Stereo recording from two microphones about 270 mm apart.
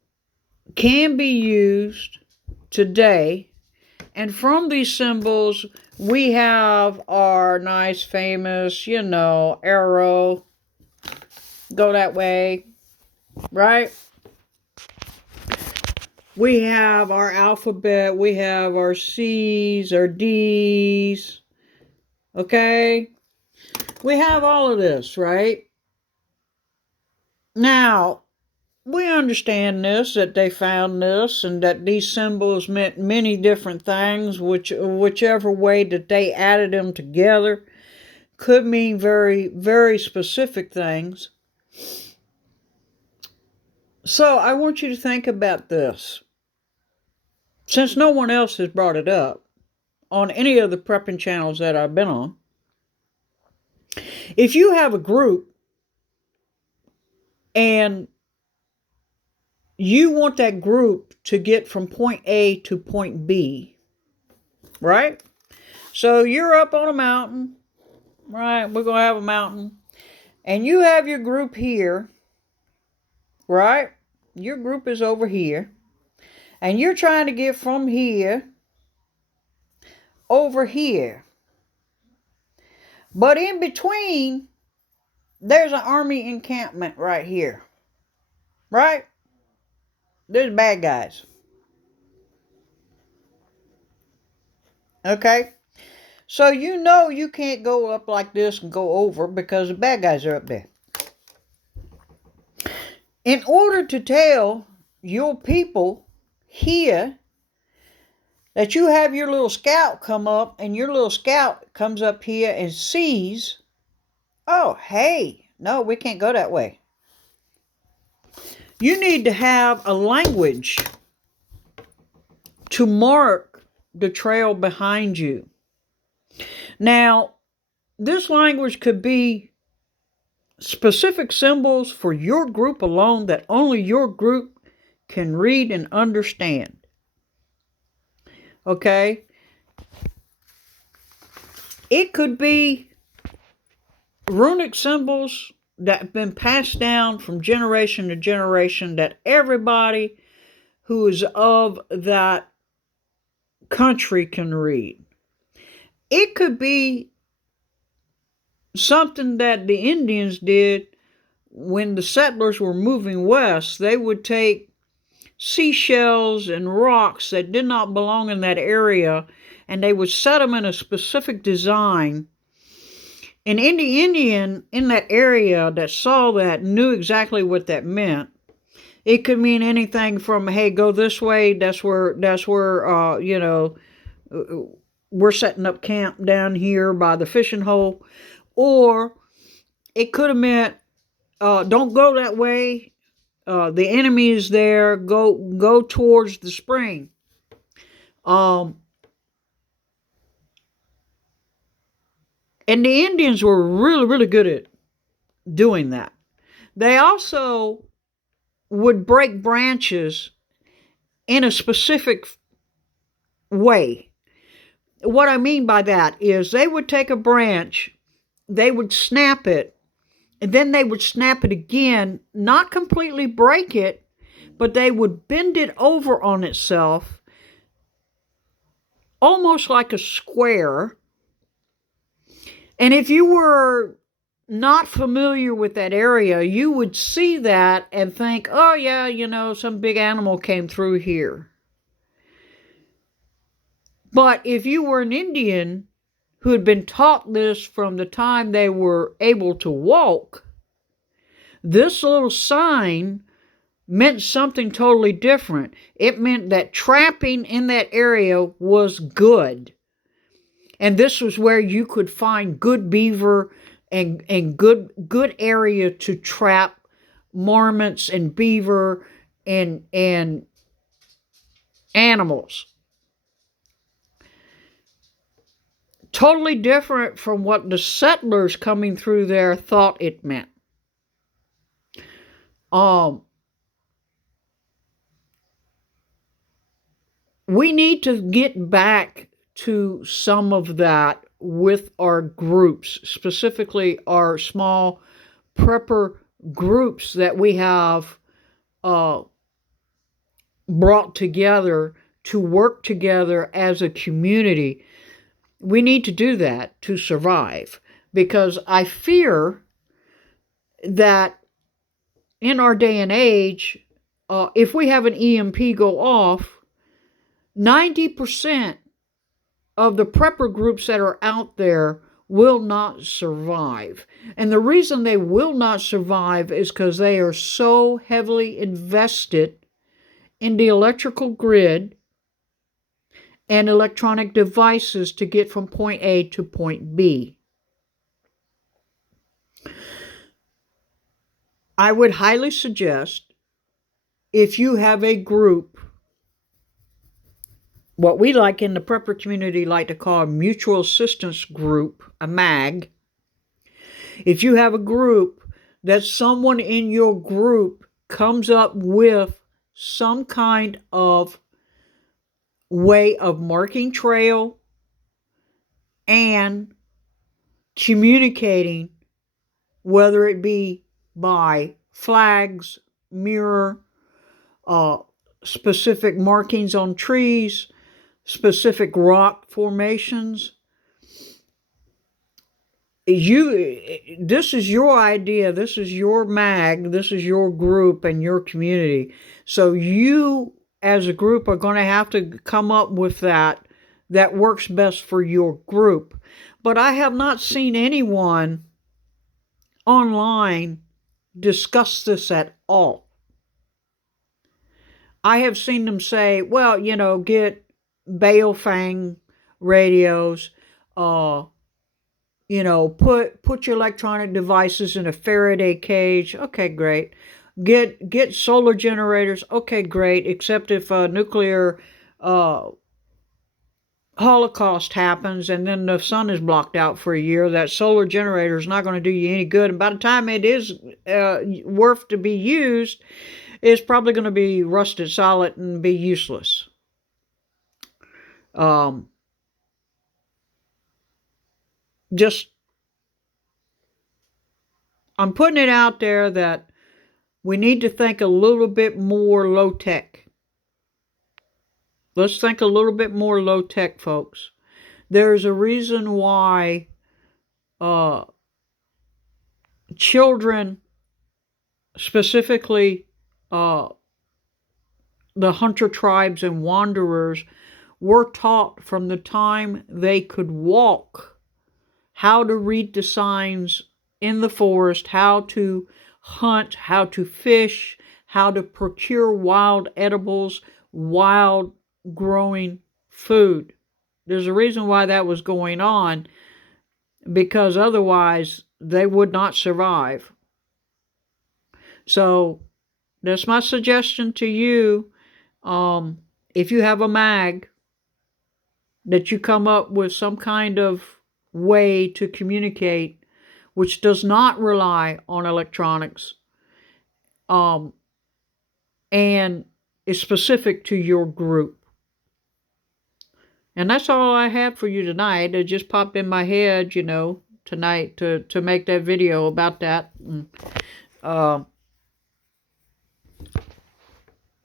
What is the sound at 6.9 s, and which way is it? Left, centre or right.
Speech, centre.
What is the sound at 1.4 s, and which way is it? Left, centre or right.
Speech, centre.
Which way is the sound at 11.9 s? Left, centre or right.
Centre.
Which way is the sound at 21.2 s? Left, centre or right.
Centre.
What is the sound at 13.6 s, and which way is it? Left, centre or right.
Speech, centre.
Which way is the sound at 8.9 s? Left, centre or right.
Right.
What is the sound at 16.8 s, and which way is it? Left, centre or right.
Speech, right.